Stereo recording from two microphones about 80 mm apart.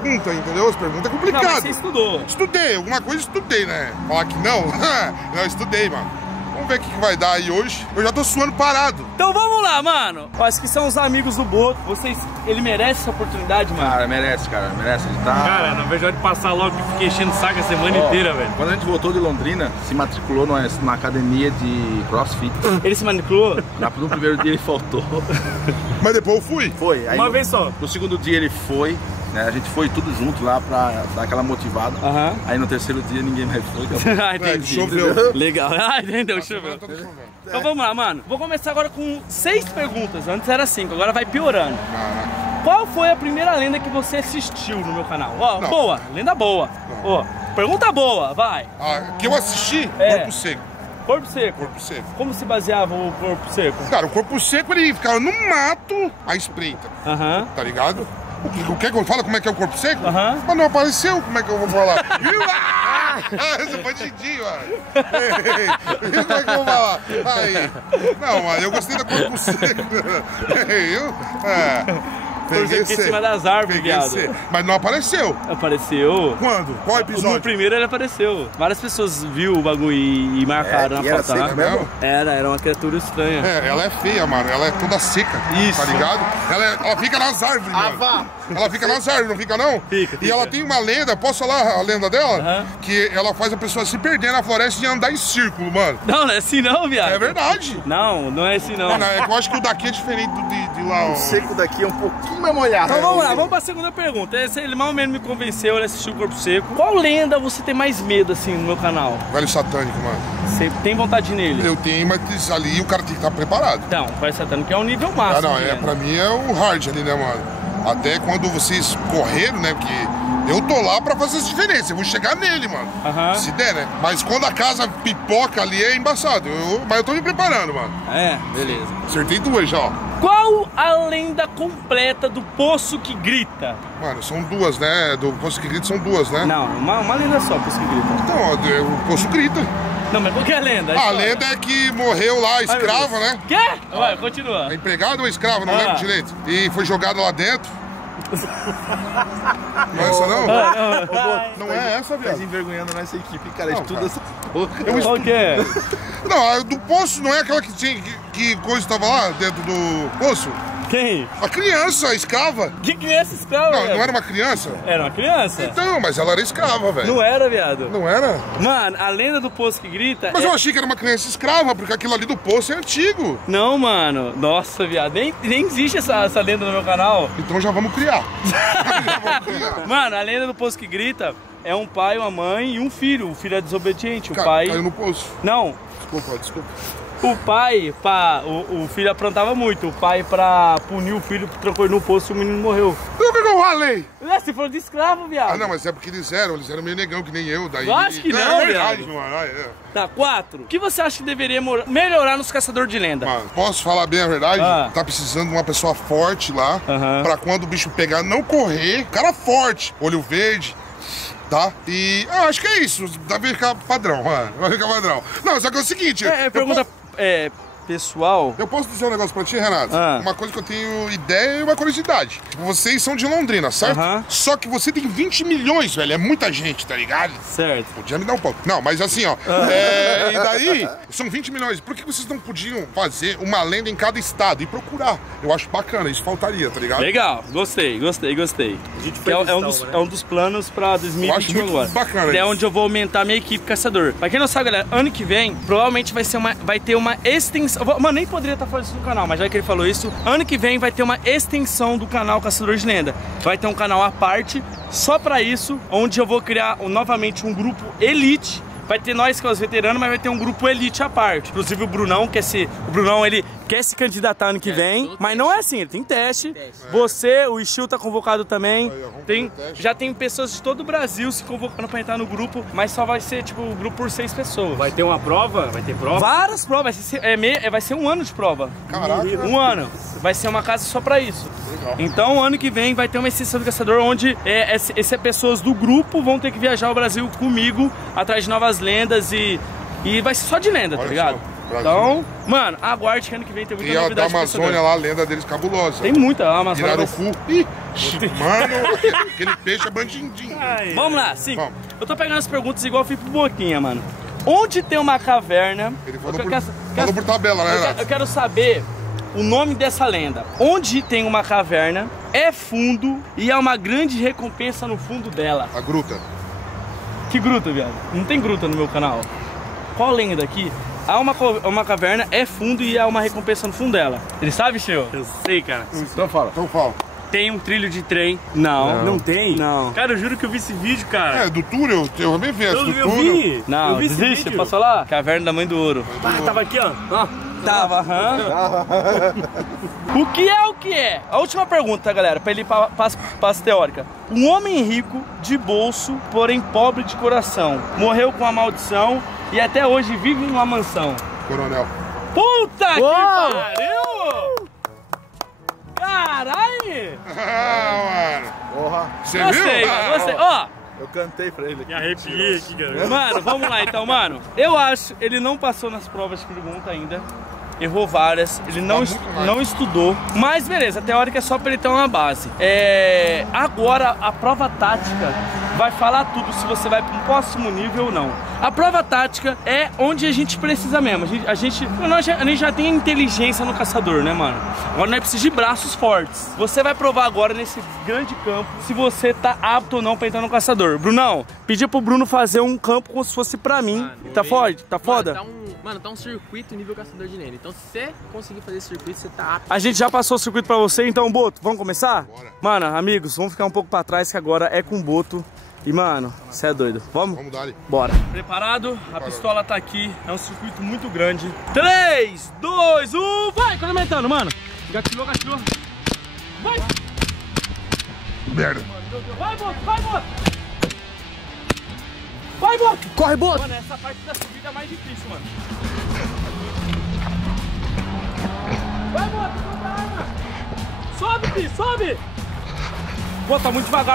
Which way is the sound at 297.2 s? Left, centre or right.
Centre.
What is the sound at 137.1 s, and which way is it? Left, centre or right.
Speech, left.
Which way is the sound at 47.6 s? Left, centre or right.
Centre.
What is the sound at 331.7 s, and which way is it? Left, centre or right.
Speech, centre.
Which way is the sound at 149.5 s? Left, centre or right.
Right.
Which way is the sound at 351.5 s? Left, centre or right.
Centre.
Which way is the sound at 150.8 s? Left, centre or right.
Right.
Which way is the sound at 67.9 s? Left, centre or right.
Centre.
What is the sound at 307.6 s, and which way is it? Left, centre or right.
Speech, centre.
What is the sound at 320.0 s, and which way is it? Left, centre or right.
Speech, centre.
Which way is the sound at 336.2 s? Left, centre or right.
Right.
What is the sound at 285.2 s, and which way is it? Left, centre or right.
Speech, left.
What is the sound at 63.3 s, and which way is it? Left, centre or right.
Speech, centre.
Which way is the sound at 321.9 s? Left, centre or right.
Centre.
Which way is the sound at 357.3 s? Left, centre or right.
Centre.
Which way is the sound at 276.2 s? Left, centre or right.
Left.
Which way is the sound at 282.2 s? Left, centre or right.
Left.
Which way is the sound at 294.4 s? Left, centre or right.
Centre.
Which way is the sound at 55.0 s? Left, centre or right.
Centre.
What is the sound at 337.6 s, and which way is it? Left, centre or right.
Speech, left.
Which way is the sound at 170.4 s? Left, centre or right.
Right.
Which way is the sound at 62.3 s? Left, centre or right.
Right.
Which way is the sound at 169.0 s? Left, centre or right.
Left.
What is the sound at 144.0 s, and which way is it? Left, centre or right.
Speech, centre.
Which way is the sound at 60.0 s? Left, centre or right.
Left.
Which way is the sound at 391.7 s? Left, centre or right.
Centre.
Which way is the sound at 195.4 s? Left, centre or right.
Centre.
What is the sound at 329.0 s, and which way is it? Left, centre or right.
Speech, right.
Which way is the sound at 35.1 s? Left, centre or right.
Right.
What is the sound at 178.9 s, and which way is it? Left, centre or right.
Speech, centre.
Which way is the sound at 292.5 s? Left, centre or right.
Left.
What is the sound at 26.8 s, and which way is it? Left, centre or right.
Speech, right.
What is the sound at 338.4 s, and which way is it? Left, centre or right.
Speech, right.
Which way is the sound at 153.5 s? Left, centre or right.
Centre.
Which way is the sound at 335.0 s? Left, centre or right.
Centre.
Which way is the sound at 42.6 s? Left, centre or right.
Left.